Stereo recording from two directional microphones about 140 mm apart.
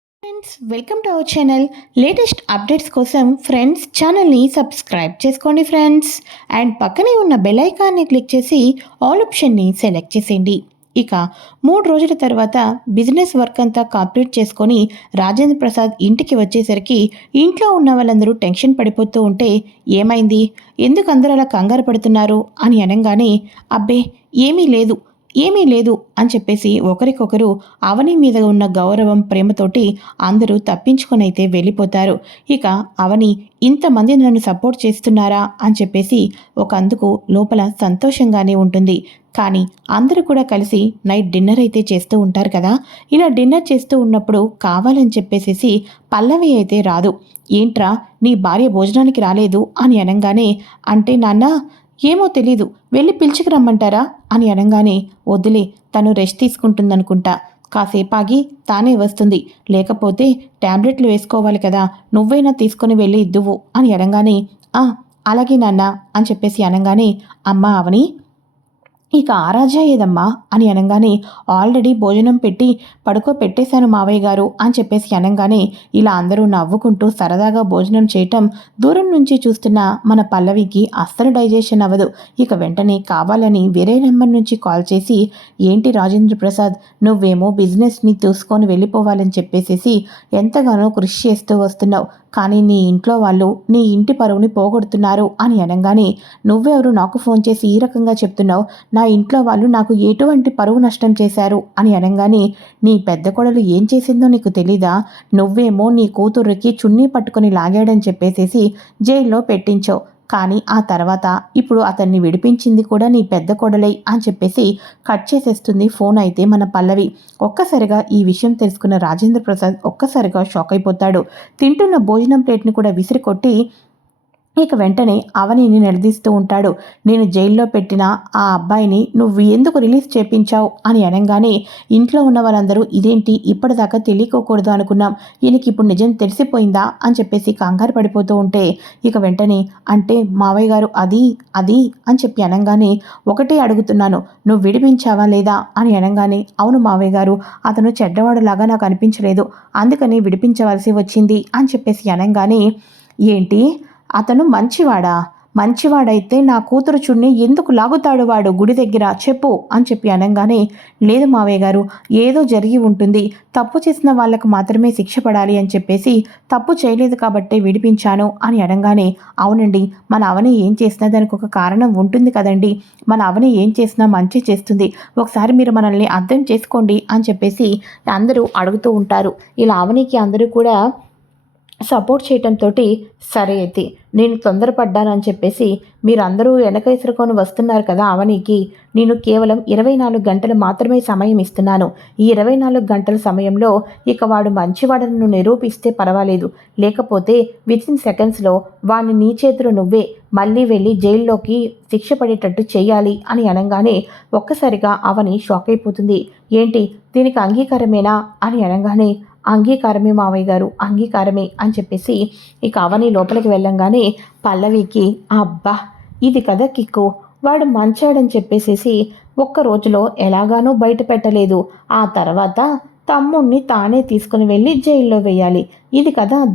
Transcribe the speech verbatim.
Friends, welcome to our channel. Latest updates కోసం friends ఛానల్ని subscribe చేసుకోండి ఫ్రెండ్స్. అండ్ పక్కనే ఉన్న బెల్ ఐకాన్ని క్లిక్ చేసి ఆల్ ఆప్షన్ని సెలెక్ట్ చేసేయండి. ఇక మూడు రోజుల తర్వాత బిజినెస్ వర్క్ అంతా కంప్లీట్ చేసుకొని రాజేంద్ర ప్రసాద్ ఇంటికి వచ్చేసరికి ఇంట్లో ఉన్న వాళ్ళందరూ టెన్షన్ పడిపోతూ ఉంటే, ఏమైంది, ఎందుకు అందరూ అలా కంగారు పడుతున్నారు అని అనగానే, అబ్బే ఏమీ లేదు ఏమీ లేదు అని చెప్పేసి ఒకరికొకరు అవని మీద ఉన్న గౌరవం ప్రేమతోటి అందరూ తప్పించుకొని అయితే వెళ్ళిపోతారు. ఇక అవని ఇంతమంది నన్ను సపోర్ట్ చేస్తున్నారా అని చెప్పేసి ఒక అందుకు లోపల సంతోషంగానే ఉంటుంది. కానీ అందరూ కూడా కలిసి నైట్ డిన్నర్ అయితే చేస్తూ ఉంటారు కదా. ఇలా డిన్నర్ చేస్తూ ఉన్నప్పుడు కావాలని చెప్పేసేసి పల్లవి అయితే రాదు. ఏంట్రా నీ భార్య భోజనానికి రాలేదు అని అనగానే, అంటే నాన్న ఏమో తెలీదు, వెళ్ళి పిలుచుకురమ్మంటారా అని అనగానే, వద్దులే తను రెస్ట్ తీసుకుంటుందనుకుంటా, కాసేపు ఆగి తానే వస్తుంది, లేకపోతే ట్యాబ్లెట్లు వేసుకోవాలి కదా, నువ్వైనా తీసుకొని వెళ్ళి ఇద్దువు అని అనగానే, ఆ అలాగే నాన్న అని చెప్పేసి అనగానే, అమ్మ అవని ఇక ఆరాధ్య ఏదమ్మా అని అనగానే, ఆల్రెడీ భోజనం పెట్టి పడుకో పెట్టేశాను మావయ్య గారు అని చెప్పేసి అనగానే, ఇలా అందరూ నవ్వుకుంటూ సరదాగా భోజనం చేయటం దూరం నుంచి చూస్తున్న మన పల్లవికి అస్సలు డైజెషన్ అవ్వదు. ఇక వెంటనే కావాలని వేరే నెంబర్ నుంచి కాల్ చేసి, ఏంటి రాజేంద్ర ప్రసాద్, నువ్వేమో బిజినెస్ని చూసుకొని వెళ్ళిపోవాలని చెప్పేసేసి ఎంతగానో కృషి చేస్తూ వస్తున్నావు, కానీ నీ ఇంట్లో వాళ్ళు నీ ఇంటి పరువుని పోగొడుతున్నారు అని అనగానే, నువ్వెవరు నాకు ఫోన్ చేసి ఈ రకంగా చెప్తున్నావు, నా ఇంట్లో వాళ్ళు నాకు ఎటువంటి పరువు నష్టం చేశారు అని అనగానే, నీ పెద్ద కొడలు ఏం చేసిందో నీకు తెలీదా, నువ్వేమో నీ కూతుర్రికి చున్నీ పట్టుకొని లాగాడని చెప్పేసేసి జైల్లో పెట్టించావు, కానీ ఆ తర్వాత ఇప్పుడు అతన్ని విడిపించింది కూడా నీ పెద్ద కొడలై అని చెప్పేసి కట్ చేసేస్తుంది ఫోన్ అయితే మన పల్లవి. ఒక్కసారిగా ఈ విషయం తెలుసుకున్న రాజేంద్ర ప్రసాద్ ఒక్కసారిగా షాక్ అయిపోతాడు. తింటున్న భోజనం ప్లేట్ని కూడా విసిరికొట్టి ఇక వెంటనే అవనిని నిలదీస్తూ ఉంటాడు. నేను జైల్లో పెట్టిన ఆ అబ్బాయిని నువ్వు ఎందుకు రిలీజ్ చేపించావు అని అనగానే, ఇంట్లో ఉన్న వాళ్ళందరూ ఇదేంటి ఇప్పటిదాకా తెలియకోకూడదు అనుకున్నాం, ఈయనకి ఇప్పుడు నిజం తెలిసిపోయిందా అని చెప్పేసి కంగారు పడిపోతూ ఉంటే, ఇక వెంటనే అంటే మావయ్య గారు అది అది అని చెప్పి అనగానే, ఒకటే అడుగుతున్నాను, నువ్వు విడిపించావా లేదా అని అనగానే, అవును మావయ్య గారు, అతను చెడ్డవాడులాగా నాకు అనిపించలేదు, అందుకని విడిపించవలసి వచ్చింది అని చెప్పేసి అనగానే, ఏంటి అతను మంచివాడా, మంచివాడైతే నా కూతురు చున్ని ఎందుకు లాగుతాడు వాడు గుడి దగ్గర చెప్పు అని చెప్పి అనగానే, లేదు మావయ్య గారు, ఏదో జరిగి ఉంటుంది, తప్పు చేసిన వాళ్ళకు మాత్రమే శిక్ష పడాలి అని చెప్పేసి తప్పు చేయలేదు కాబట్టే విడిపించాను అని అనగానే, అవునండి మన అవని ఏం చేసినా దానికి ఒక కారణం ఉంటుంది కదండి, మన అవని ఏం చేసినా మంచి చేస్తుంది, ఒకసారి మీరు మనల్ని అర్థం చేసుకోండి అని చెప్పేసి అందరూ అడుగుతూ ఉంటారు. ఇలా అవనికి అందరూ కూడా సపోర్ట్ చేయటంతో, సరే అయితే నేను తొందరపడ్డానని చెప్పేసి మీరు అందరూ వెనక ఇసురుకొని వస్తున్నారు కదా అవనికి, నేను కేవలం ఇరవై నాలుగు గంటలు మాత్రమే సమయం ఇస్తున్నాను, ఈ ఇరవై నాలుగు గంటల సమయంలో ఇక వాడు మంచివాడను నిరూపిస్తే పర్వాలేదు, లేకపోతే వితిన్ సెకండ్స్లో వాడిని నీ చేతులు నువ్వే మళ్ళీ వెళ్ళి జైల్లోకి శిక్ష పడేటట్టు చేయాలి అని అనగానే ఒక్కసారిగా అవని షాక్ అయిపోతుంది. ఏంటి దీనికి అంగీకారమేనా అని అనగానే, అంగీకారమే మావయ్య గారు, అంగీకారమే అని చెప్పేసి ఇక అవని లోపలికి వెళ్ళంగానే పల్లవికి, అబ్బా ఇది కదా కిక్కు, వాడు మంచాడని చెప్పేసేసి ఒక్క రోజులో ఎలాగానో బయట పెట్టలేదు, ఆ తర్వాత తమ్ముణ్ణి తానే తీసుకుని వెళ్ళి జైల్లో వేయాలి, ఇది కదా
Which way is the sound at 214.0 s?
55° left (ahead or behind).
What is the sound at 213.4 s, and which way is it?
A woman's voice, 40° left (ahead or behind).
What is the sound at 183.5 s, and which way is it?
A woman's voice, centre (ahead or behind).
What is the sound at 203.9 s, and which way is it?
A woman's voice, 25° left (ahead or behind).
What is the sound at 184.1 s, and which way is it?
Speech, 25° left (ahead or behind).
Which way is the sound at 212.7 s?
35° left (ahead or behind).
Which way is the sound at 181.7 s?
30° left (ahead or behind).